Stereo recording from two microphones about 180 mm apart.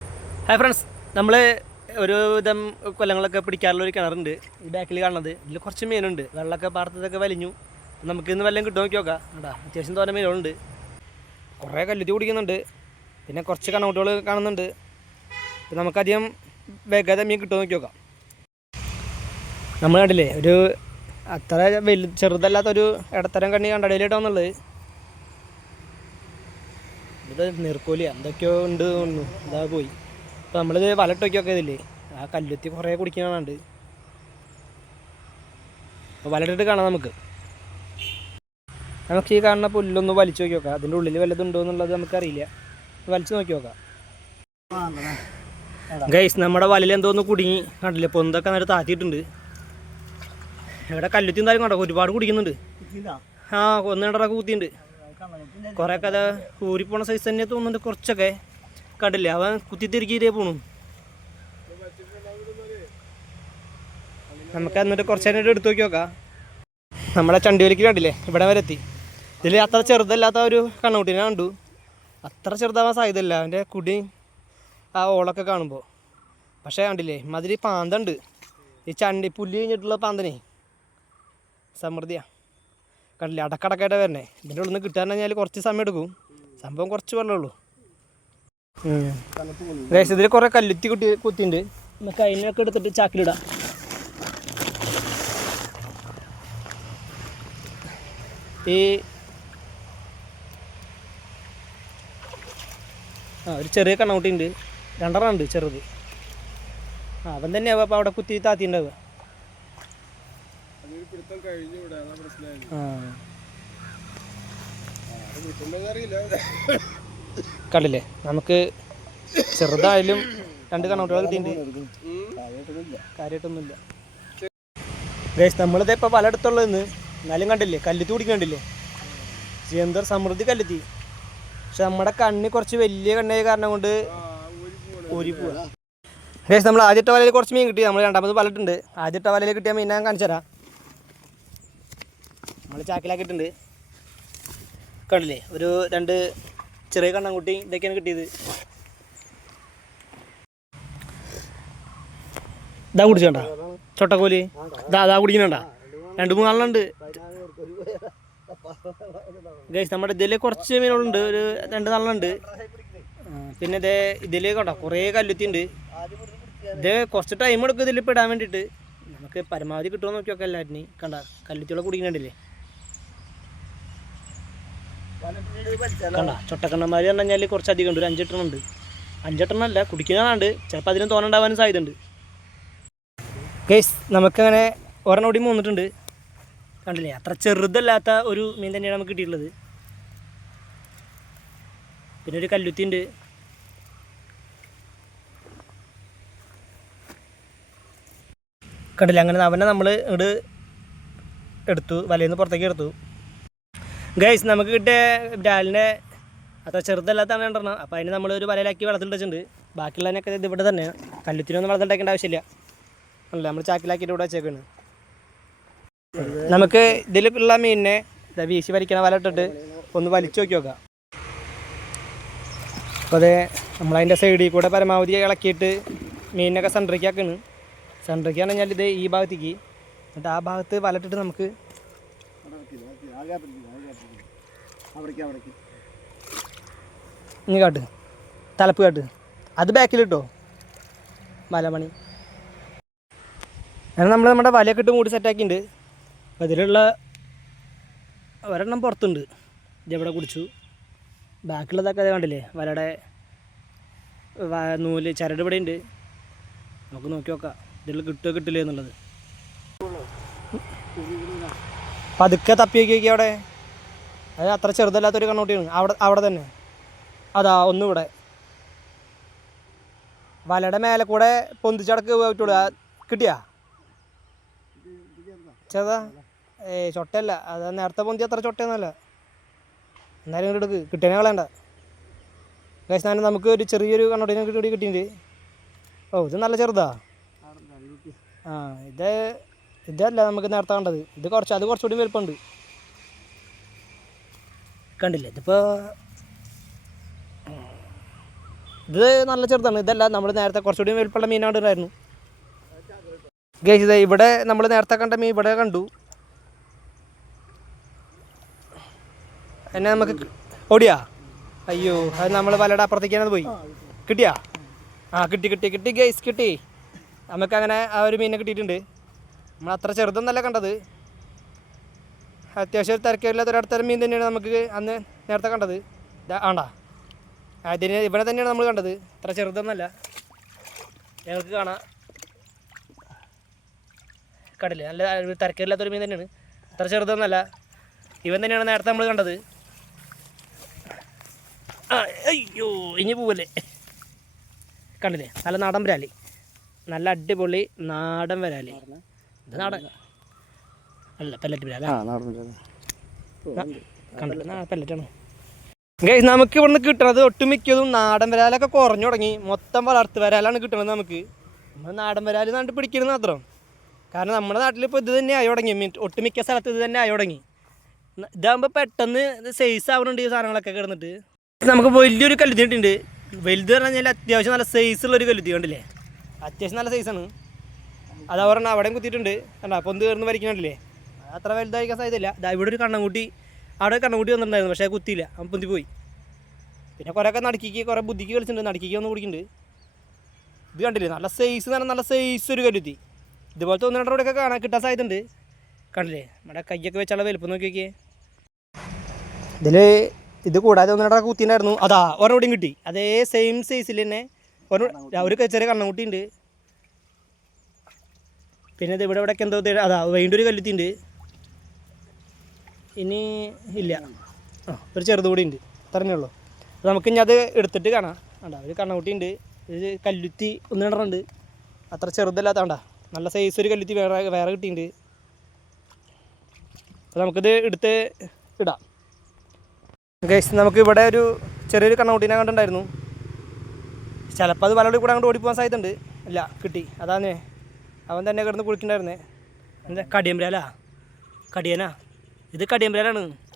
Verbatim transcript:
Hi friends, നമ്മൾ ഒരു വിധം കൊല്ലങ്ങളൊക്കെ പിടിക്കാറുള്ള ഒരു കിണറുണ്ട് ഈ ബാക്കിൽ കാണുന്നത്. ഇതിൽ കുറച്ച് മീനുണ്ട്, വെള്ളമൊക്കെ പാർത്തതൊക്കെ വലിഞ്ഞു. നമുക്ക് ഇന്ന് വല്ലതും കിട്ടുമോ നോക്കി നോക്കാം. കേട്ടോ, അത്യാവശ്യം തോന്നെ മീനുകളുണ്ട്, കുറേ കല്ലുത്തി കുടിക്കുന്നുണ്ട്, പിന്നെ കുറച്ച് കണക്കുട്ടികൾ കാണുന്നുണ്ട്. അപ്പം നമുക്കധികം വേഗത മീൻ കിട്ടുമോ നോക്കി നോക്കാം. നമ്മൾ കണ്ടില്ലേ, ഒരു അത്ര വലിയ ചെറുതല്ലാത്തൊരു ഇടത്തരം കണ്ണി കണ്ടടയിലിട്ടാന്നുള്ളത്. ഇത് നീർക്കോലിയ എന്തൊക്കെയോ ഉണ്ട് തോന്നുന്നു, ഇതാ പോയി. അപ്പോൾ നമ്മളിത് വലട്ടൊക്കെയൊക്കെ ഇതില്ലേ, ആ കല്ലുത്തി കുറേ കുടിക്കാനുണ്ട്. അപ്പോൾ വലട്ടിട്ട് കാണാം നമുക്ക്. നമുക്ക് ഈ കാണുന്ന പുല്ലൊന്ന് വലിച്ചു നോക്കി നോക്കാം, അതിൻ്റെ ഉള്ളിൽ വല്ലതുണ്ടോ എന്നുള്ളത് നമുക്കറിയില്ല. വലിച്ചു നോക്കി നോക്കാം. ഗൈസ്, നമ്മുടെ വലയിൽ എന്തോന്ന് കുടുങ്ങി കണ്ടില്ലേ, പൊന്തൊക്കെ നേരെ താത്തിയിട്ടുണ്ട്. ഇവിടെ കല്ലുത്തി എന്തായാലും കണ്ടോ, ഒരുപാട് കുടിക്കുന്നുണ്ട്. ആ ഒന്ന് രണ്ടരൊക്കെ കുത്തിയുണ്ട്. കുറേ കഥ ഊരിപ്പോണ സൈസ് തന്നെ തോന്നുന്നുണ്ട്. കുറച്ചൊക്കെ കണ്ടില്ലേ, അവൻ കുത്തിത്തിരിക്കിട്ടേ പോണു. നമുക്ക് എന്നിട്ട് കുറച്ച് നേരം എടുത്ത് നോക്കി നോക്കാം. നമ്മുടെ ചണ്ടിവലിക്ക് കണ്ടില്ലേ, ഇവിടെ വരെ എത്തി. ഇതിൽ അത്ര ചെറുതല്ലാത്ത ഒരു കണ്ണുകുട്ടീനെ കണ്ടു. അത്ര ചെറുതാവാൻ സാധ്യതയില്ല അവൻ്റെ കുടി ആ ഓളൊക്കെ കാണുമ്പോൾ. പക്ഷേ കണ്ടില്ലേ, മതിരി പാന്തുണ്ട്. ഈ ചണ്ടി പുല്ല് കഴിഞ്ഞിട്ടുള്ള പാന്തനെ സമൃദ്ധിയാണ്. കണ്ടില്ലേ, അടക്കടക്കായിട്ട് വരണേ. ഇതിൻ്റെ ഉള്ളിൽ നിന്ന് കിട്ടാൻ കഴിഞ്ഞാൽ കുറച്ച് സമയം എടുക്കും. സംഭവം കുറച്ച് വെള്ളമേ ഉള്ളൂ. ഗൈസ്, ഇതിൽ കുറേ കല്ലുത്തി കുട്ടി കുത്തിയുണ്ട്. നമുക്ക് അതിനൊക്കെ എടുത്തിട്ട് ചാക്കിലിടാം. ഈ ആ ഒരു ചെറിയ കണ്ണുകുട്ടി ഉണ്ട്, രണ്ടെണ്ണം ഉണ്ട് ചെറുത്. ആ അവൻ തന്നെയാവും അപ്പോൾ അവിടെ കുത്തി താത്തിണ്ടാവുക. കണ്ടില്ലേ, നമുക്ക് ചെറുതായാലും രണ്ട് കണ്ണുകുട്ടികൾ കിട്ടിയിട്ടുണ്ട്. കാര്യമായിട്ടൊന്നുമില്ല. ഗൈസ്, നമ്മളിത് ഇപ്പോൾ പലയിടത്തുള്ളതെന്ന് എന്നാലും കണ്ടില്ലേ, കല്ലുത്തി കുടിക്കണ്ടില്ലേ, ജന്തർ സമൃദ്ധി കല്ലുത്തി. പക്ഷെ നമ്മുടെ കണ്ണി കുറച്ച് വലിയ കണ്ണായ കാരണം കൊണ്ട് ഊരി പോവാ. ഗൈസ്, നമ്മൾ ആദ്യത്തെ വലയിൽ കുറച്ച് മീൻ കിട്ടി. നമ്മൾ രണ്ടാമത് പലയിട്ടുണ്ട്. ആദ്യത്തെ വലയിൽ കിട്ടിയ മീൻ ഞാൻ കാണിച്ചു തരാം. നമ്മൾ ചാക്കിലാക്കിയിട്ടുണ്ട്. കണ്ടില്ലേ, ഒരു രണ്ട് ചെറിയ കണ്ണൻകുട്ടി ഇതൊക്കെയാണ് കിട്ടിയത്. ഇതാ കുടിച്ചോണ്ട ചൊട്ടക്കോല്, ഇതാ അതാ കുടിക്കുന്നുണ്ട. രണ്ട് മൂന്നാളുണ്ട്. ഗൈസ്, നമ്മുടെ ഇതിൽ കുറച്ച് മീനുകളുണ്ട്, ഒരു രണ്ട് നാളുണ്ട്. പിന്നെ ഇതേ ഇതിൽ കണ്ടോ കുറേ കല്ലുത്തി ഉണ്ട്. ഇത് കുറച്ച് ടൈം എടുക്കും ഇതിൽ പെടാൻ വേണ്ടിയിട്ട്. നമുക്ക് പരമാവധി കിട്ടുമോ നോക്കിയൊക്കെ എല്ലാറ്റിനും. കണ്ട കല്ലുത്തിയോടെ കുടിക്കുന്നുണ്ടല്ലേ. കണ്ട ചൊട്ടക്കണ്ണന്മാർ പറഞ്ഞു കഴിഞ്ഞാൽ കുറച്ചധികം ഉണ്ട്, ഒരു അഞ്ചെട്ടെണ്ണം ഉണ്ട്. അഞ്ചെട്ടെണ്ണം അല്ല, കുടിക്കുന്നതാണ്ട്. ചിലപ്പോൾ അതിനും തോന്നുണ്ടാവാനും സാധ്യതയുണ്ട്. ഗൈസ്, നമുക്കങ്ങനെ ഒരെണ്ണം കൂടി മൂന്നിട്ടുണ്ട്. കണ്ടില്ലേ, അത്ര ചെറുതല്ലാത്ത ഒരു മീൻ തന്നെയാണ് നമുക്ക് കിട്ടിയിട്ടുള്ളത്. പിന്നെ ഒരു കല്ലുത്തി ഉണ്ട്. കണ്ടില്ല, അങ്ങനെ അവനെ നമ്മൾ ഇങ്ങോട്ട് എടുത്തു, വലയിൽ നിന്ന് പുറത്തേക്ക് എടുത്തു. ഗൈസ്, നമുക്ക് കിട്ടിയ ബ്രാലിനെ അത്ര ചെറുതല്ലാത്താണ് രണ്ടെണ്ണം. അപ്പോൾ അതിന് നമ്മൾ ഒരു വലയിലാക്കി വെള്ളത്തിൽ വെച്ചിട്ടുണ്ട്. ബാക്കിയുള്ളതിനൊക്കെ ഇത് ഇവിടെ തന്നെയാണ്. കല്ലുത്തിനൊന്നും വെള്ളത്തിൽ ഉണ്ടാക്കേണ്ട ആവശ്യമില്ല. അല്ല, നമ്മൾ ചാക്കിലാക്കിയിട്ട് ഇവിടെ വെച്ചേക്കാണ്. നമുക്ക് ഇതിലുള്ള മീനിനെ വീശി വലിക്കണ വല ഇട്ടിട്ട് ഒന്ന് വലിച്ചു നോക്കി നോക്കാം. അപ്പോൾ അതേ നമ്മളതിൻ്റെ സൈഡിൽ കൂടെ പരമാവധി ഇളക്കിയിട്ട് മീനിനൊക്കെ സെൻട്രിക്കാക്കാണ്. സെൻട്രിക്കാന്ന് പറഞ്ഞാൽ ഇത് ഈ ഭാഗത്തേക്ക്, എന്നിട്ട് ആ ഭാഗത്ത് വലട്ടിട്ട് നമുക്ക് ഇനി കാട്ട്, തലപ്പ് കാട്ട്, അത് ബാക്കിൽ കിട്ടോ വലമണി. അങ്ങനെ നമ്മൾ നമ്മുടെ വലയൊക്കെ ഇട്ട് മൂടി സെറ്റാക്കിയിട്ടുണ്ട്. അപ്പോൾ അതിലുള്ള ഒരെണ്ണം പുറത്തുണ്ട്, ഇതെവിടെ കുടിച്ചു. ബാക്കിയുള്ളതൊക്കെ അത് കണ്ടില്ലേ, വലയുടെ നൂല് ചരട് ഇവിടെ ഉണ്ട്. നമുക്ക് നോക്കി നോക്കാം ഇതിൽ കിട്ടുക കിട്ടില്ല എന്നുള്ളത്. പതുക്കെ തപ്പി നോക്കി നോക്കി അവിടെ, അത് അത്ര ചെറുതല്ലാത്തൊരു കണ്ണൂട്ടിയാണ് അവിടെ അവിടെ തന്നെ. അതാ ഒന്നിവിടെ വലയുടെ മേലെ കൂടെ പൊന്തിച്ചടക്ക് പറ്റുള്ളൂ. കിട്ടിയാ ചെറുതാ, ഏയ് ചൊട്ടയല്ല, അത് നേരത്തെ പൊന്തി അത്ര ചൊട്ടയൊന്നുമല്ല. എന്നാലും ഇങ്ങോട്ട് എടുക്ക്, കിട്ടിയനെ കളയണ്ട. കഴിച്ചാൽ നമുക്ക് ഒരു ചെറിയൊരു കണ്ണോട്ടിനെ കിട്ടി കിട്ടിയിട്ടുണ്ട്. ഓ ഇത് നല്ല ചെറുതാ. ആ ഇത് ഇതല്ല നമുക്ക് നേരത്തെ കണ്ടത്, ഇത് കുറച്ച് അത് കുറച്ചുകൂടി വലുപ്പമുണ്ട്. കണ്ടില്ലേ, ഇതിപ്പോൾ ഇത് നല്ല ചെറുതാണ്. ഇതല്ല നമ്മൾ നേരത്തെ കുറച്ചുകൂടി വലുപ്പമുള്ള മീനാണ്ടായിരുന്നു. ഗൈസ് ഇത് ഇവിടെ നമ്മൾ നേരത്തെ കണ്ട മീൻ ഇവിടെ കണ്ടു. എന്നെ നമുക്ക് ഓടിയാ, അയ്യോ അത് നമ്മൾ വലയുടെ അപ്പുറത്തേക്കാണത് പോയി. കിട്ടിയാ? ആ കിട്ടി കിട്ടി കിട്ടി ഗൈസ് കിട്ടി. നമുക്കങ്ങനെ ആ ഒരു മീനെ കിട്ടിയിട്ടുണ്ട്. നമ്മൾ അത്ര ചെറുതൊന്നല്ല കണ്ടത്, അത്യാവശ്യം തിരക്കില്ലാത്ത ഒരടുത്തരം മീൻ തന്നെയാണ് നമുക്ക് അന്ന് നേരത്തെ കണ്ടത്. ആണ്ടാ അതിന് ഇവിടെ തന്നെയാണ് നമ്മൾ കണ്ടത്, അത്ര ചെറുതൊന്നല്ല. ഞങ്ങൾക്ക് കാണാം കണ്ടില്ലേ, നല്ല തിരക്കില്ലാത്തൊരു മീൻ തന്നെയാണ്, അത്ര ചെറുതൊന്നല്ല. ഇവൻ തന്നെയാണ് നേരത്തെ നമ്മൾ കണ്ടത്. ആ അയ്യോ ഇനി പോവല്ലേ, കണ്ടില്ലേ നല്ല നാടൻ വരാലി, നല്ല അടിപൊളി നാടൻ വരാലി. ഇത് നാടൻ അല്ല പെല്ലറ്റ് വരാല, കണ്ടില്ലേ പെല്ലറ്റാണ്. ഗൈസ് നമുക്ക് ഇവിടുന്ന് കിട്ടണത് ഒട്ടുമിക്കതും നാടൻ വരാലൊക്കെ കുറഞ്ഞു തുടങ്ങി, മൊത്തം വളർത്ത് വരാലാണ് കിട്ടണത് നമുക്ക്. നമ്മൾ നാടൻ വരാൽ നാട്ടിൽ പിടിക്കുന്നത് മാത്രം. കാരണം നമ്മുടെ നാട്ടിൽ ഇപ്പോൾ ഇത് തന്നെ ആയി തുടങ്ങി, ഒട്ടുമിക്ക സ്ഥലത്ത് ഇത് തന്നെ ആയി തുടങ്ങി. ഇതാകുമ്പോൾ പെട്ടെന്ന് സൈസ് ആവുന്നുണ്ട് ഈ സാധനങ്ങളൊക്കെ കിടന്നിട്ട്. നമുക്ക് വലിയൊരു കല്ലുത്തി കിട്ടിയിട്ടുണ്ട്. വലുത് പറഞ്ഞു കഴിഞ്ഞാൽ അത്യാവശ്യം നല്ല സൈസുള്ളൊരു കല്ലുത്തി കണ്ടില്ലേ, അത്യാവശ്യം നല്ല സൈസാണ്. അത് അവരെണ്ണം അവിടെയും കുത്തിയിട്ടുണ്ട് കണ്ടാ, പൊന്ത് കയറുന്ന വരയ്ക്കുന്നുണ്ടല്ലേ, അത്ര വലുതായിരിക്കാൻ സാധ്യതയില്ല. ഇതാ ഇവിടെ ഒരു കണ്ണൻകുട്ടി, അവിടെ കണ്ണൻകുട്ടി വന്നിട്ടുണ്ടായിരുന്നു, പക്ഷേ കുത്തിയില്ല, അവൻ പൊന്തി പോയി. പിന്നെ കുറേയൊക്കെ നടുക്കിക്ക് കുറേ ബുദ്ധിക്ക് കളിച്ചിട്ടുണ്ട്, നടുക്കിക്ക് വന്ന് കുടിക്കുന്നുണ്ട്. ഇത് കണ്ടില്ലേ നല്ല സൈസ് എന്ന് പറഞ്ഞാൽ നല്ല സൈസ് ഒരു കല്ലുത്തി. ഇതുപോലത്തെ ഒന്ന് രണ്ടോടെയൊക്കെ കാണാൻ കിട്ടാൻ സാധ്യതയുണ്ട്. കണ്ടില്ലേ നമ്മുടെ കയ്യൊക്കെ വെച്ചുള്ള വലുപ്പം നോക്കി നോക്കിയേ. ഇതിൽ ഇത് കൂടാതെ ഒന്ന് രണ്ടൊക്കെ കുത്തിണ്ടായിരുന്നു. അതാ ഒരെണ്ണോടെയും കിട്ടി, അതേ സെയിം സൈസിൽ തന്നെ ഒരു ചെറിയ കണ്ണൻകുട്ടി ഉണ്ട്. പിന്നെ ഇത് ഇവിടെ ഇവിടെയൊക്കെ എന്തോ അതാ വീണ്ടും ഒരു കല്ലുത്തി ഉണ്ട്. ഇനി ഇല്ല, ആ ഒരു ചെറുതുകൂടി ഉണ്ട്, അത്രയേ ഉള്ളൂ. അപ്പോൾ നമുക്ക് ഇനി അത് എടുത്തിട്ട് കാണാം. വേണ്ട ഒരു കണ്ണൻകുട്ടി ഉണ്ട്, ഒരു കല്ലുത്തി ഒന്ന് രണ്ടെണ്ണമുണ്ട്, അത്ര ചെറുതല്ലാത്ത വേണ്ട നല്ല സൈസ് ഒരു കല്ലുത്തി വേറെ വേറെ കിട്ടിയിട്ടുണ്ട്. അപ്പോൾ നമുക്കിത് എടുത്ത് ഇടാം. ഗൈസ് നമുക്ക് ഇവിടെ ഒരു ചെറിയൊരു കണ്ണൻകുട്ടീനെ കണ്ടിട്ടുണ്ടായിരുന്നു. ചിലപ്പോൾ അത് വലയുടെ കൂടെ അങ്ങോട്ട് ഓടിപ്പോകാൻ സാധ്യതയുണ്ട്. ഇല്ല കിട്ടി, അതാണ് അവൻ തന്നെ കിടന്ന് കുളിക്കണ്ടായിരുന്നേ. എന്താ കടിയമ്പരാലാ, കടിയനാ, ഇത് കടിയമ്പരാലാണ്.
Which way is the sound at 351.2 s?
5° left (ahead or behind).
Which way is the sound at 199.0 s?
Centre (ahead or behind).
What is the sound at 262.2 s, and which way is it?
Speech, 20° left (ahead or behind).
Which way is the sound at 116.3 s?
70° left (ahead or behind).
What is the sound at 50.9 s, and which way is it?
Speech, 5° left (ahead or behind).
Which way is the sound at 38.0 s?
65° left (ahead or behind).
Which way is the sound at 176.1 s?
5° left (ahead or behind).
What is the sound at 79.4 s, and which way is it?
Speech, 15° left (ahead or behind).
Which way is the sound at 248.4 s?
Centre (ahead or behind).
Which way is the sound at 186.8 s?
5° left (ahead or behind).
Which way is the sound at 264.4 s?
20° left (ahead or behind).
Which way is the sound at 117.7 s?
5° left (ahead or behind).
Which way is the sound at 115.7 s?
50° left (ahead or behind).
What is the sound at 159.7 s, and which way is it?
Speech, 10° left (ahead or behind).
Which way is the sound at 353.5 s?
5° left (ahead or behind).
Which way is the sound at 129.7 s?
Centre (ahead or behind).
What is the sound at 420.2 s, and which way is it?
Speech, 15° left (ahead or behind).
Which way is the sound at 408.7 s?
15° left (ahead or behind).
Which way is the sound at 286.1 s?
20° left (ahead or behind).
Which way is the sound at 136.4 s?
5° left (ahead or behind).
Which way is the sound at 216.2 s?
10° left (ahead or behind).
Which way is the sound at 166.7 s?
10° left (ahead or behind).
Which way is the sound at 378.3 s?
Centre (ahead or behind).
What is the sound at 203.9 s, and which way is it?
Speech, centre (ahead or behind).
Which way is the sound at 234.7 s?
35° left (ahead or behind).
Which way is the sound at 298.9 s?
15° left (ahead or behind).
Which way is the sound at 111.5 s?
65° left (ahead or behind).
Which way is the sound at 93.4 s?
30° left (ahead or behind).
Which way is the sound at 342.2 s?
20° left (ahead or behind).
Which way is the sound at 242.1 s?
70° left (ahead or behind).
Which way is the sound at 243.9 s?
10° left (ahead or behind).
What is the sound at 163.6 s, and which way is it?
Speech, centre (ahead or behind).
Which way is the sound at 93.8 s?
15° left (ahead or behind).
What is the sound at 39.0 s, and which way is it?
Speech, 10° left (ahead or behind).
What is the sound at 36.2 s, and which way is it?
Speech, 5° left (ahead or behind).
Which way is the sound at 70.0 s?
5° left (ahead or behind).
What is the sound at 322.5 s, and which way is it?
Speech, centre (ahead or behind).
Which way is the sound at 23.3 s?
5° left (ahead or behind).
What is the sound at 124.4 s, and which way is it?
Vehicle, 60° left (ahead or behind).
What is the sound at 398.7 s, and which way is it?
Vehicle, centre (ahead or behind).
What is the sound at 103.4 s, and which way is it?
Speech, 5° left (ahead or behind).